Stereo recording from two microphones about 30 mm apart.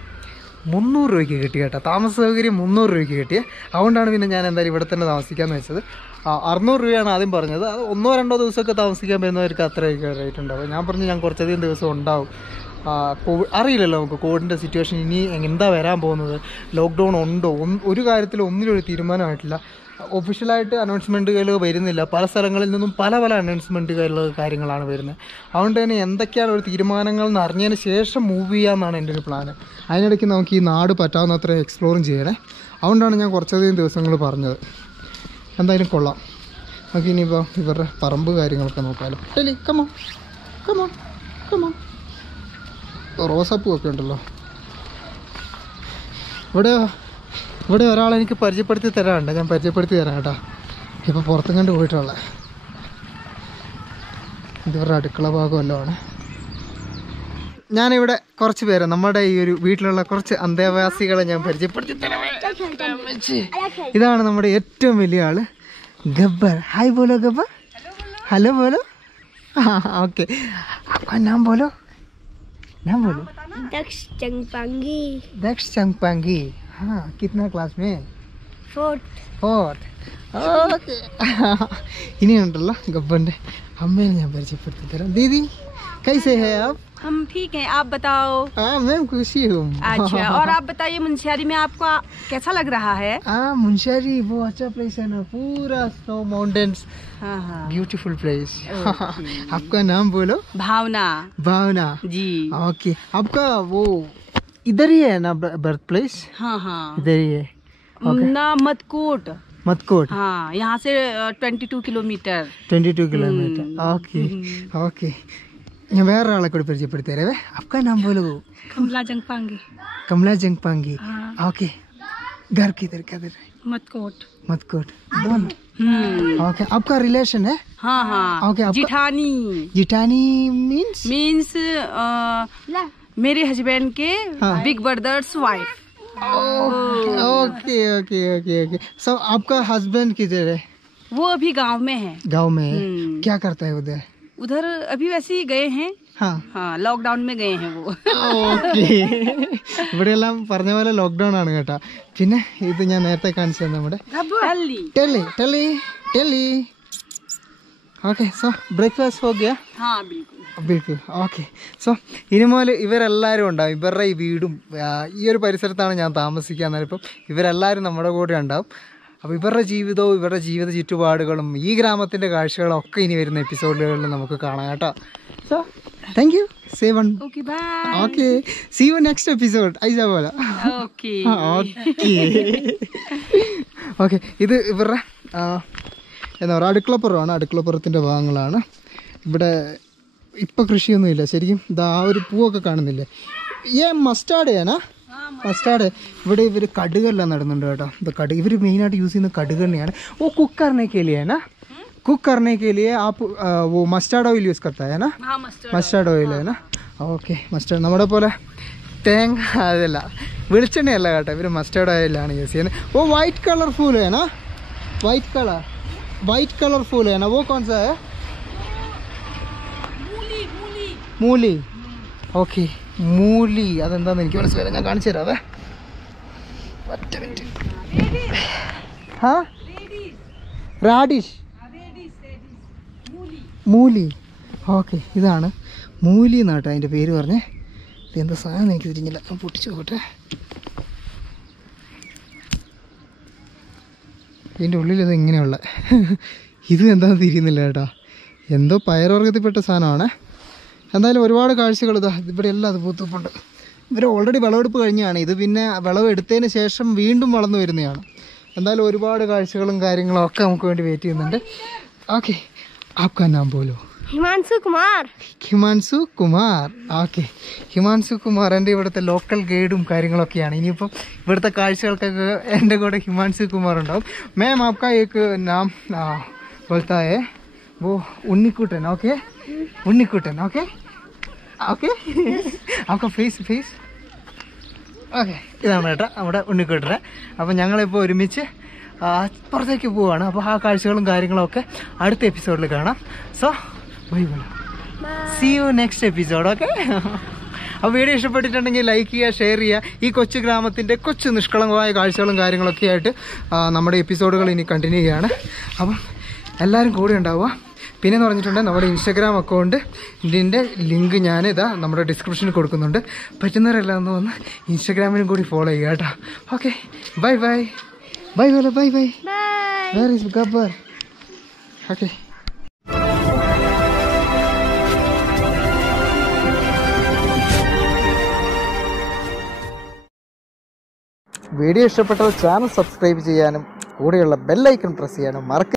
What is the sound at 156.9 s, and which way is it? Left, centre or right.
Music, left.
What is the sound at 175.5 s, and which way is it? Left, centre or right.
Speech, left.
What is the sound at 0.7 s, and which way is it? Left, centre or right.
A man's voice, left.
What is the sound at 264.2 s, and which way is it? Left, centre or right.
Speech, left.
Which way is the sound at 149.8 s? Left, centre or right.
Left.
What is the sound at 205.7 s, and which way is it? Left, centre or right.
Speech, right.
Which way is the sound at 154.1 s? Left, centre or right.
Left.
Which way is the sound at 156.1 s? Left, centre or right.
Left.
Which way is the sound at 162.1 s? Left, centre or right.
Left.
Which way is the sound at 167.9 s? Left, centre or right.
Left.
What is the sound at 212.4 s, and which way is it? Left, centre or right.
Speech, left.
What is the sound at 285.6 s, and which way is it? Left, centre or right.
Speech, left.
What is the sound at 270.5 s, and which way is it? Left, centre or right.
Speech, left.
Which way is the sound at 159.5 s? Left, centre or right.
Left.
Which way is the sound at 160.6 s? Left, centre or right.
Right.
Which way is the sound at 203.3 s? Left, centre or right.
Right.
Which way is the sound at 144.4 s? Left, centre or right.
Left.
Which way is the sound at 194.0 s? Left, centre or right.
Left.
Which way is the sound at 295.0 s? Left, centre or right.
Left.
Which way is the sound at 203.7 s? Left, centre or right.
Right.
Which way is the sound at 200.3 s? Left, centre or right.
Left.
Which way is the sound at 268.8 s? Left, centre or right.
Left.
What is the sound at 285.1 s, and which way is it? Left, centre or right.
Speech, centre.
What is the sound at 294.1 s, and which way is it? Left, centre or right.
A man's voice, left.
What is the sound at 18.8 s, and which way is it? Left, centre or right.
A man's voice, left.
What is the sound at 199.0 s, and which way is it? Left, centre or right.
Speech, left.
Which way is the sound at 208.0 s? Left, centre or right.
Left.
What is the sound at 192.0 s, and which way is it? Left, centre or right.
Speech, left.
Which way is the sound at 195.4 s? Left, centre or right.
Left.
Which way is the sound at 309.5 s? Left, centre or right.
Left.